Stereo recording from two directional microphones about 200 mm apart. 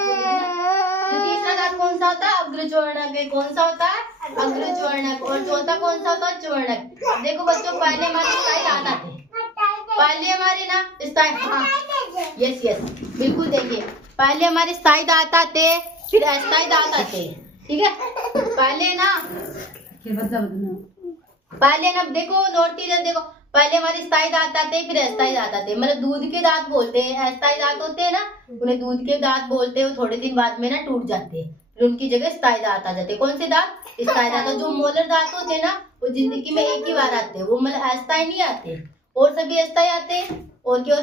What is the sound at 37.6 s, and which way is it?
A woman's voice, 5° right (ahead or behind).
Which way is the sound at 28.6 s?
10° right (ahead or behind).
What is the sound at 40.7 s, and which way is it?
Speech, centre (ahead or behind).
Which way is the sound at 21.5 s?
10° right (ahead or behind).